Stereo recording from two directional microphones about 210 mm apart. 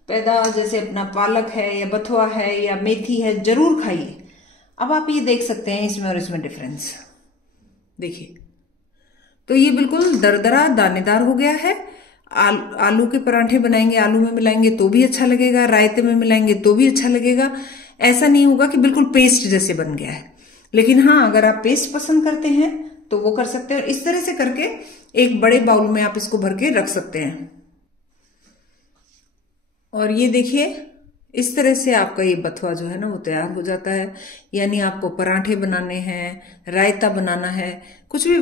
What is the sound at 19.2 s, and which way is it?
Speech, 45° left (ahead or behind).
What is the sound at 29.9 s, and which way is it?
A woman's voice, 45° left (ahead or behind).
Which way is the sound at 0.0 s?
25° left (ahead or behind).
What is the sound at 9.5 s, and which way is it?
A woman's voice, 50° left (ahead or behind).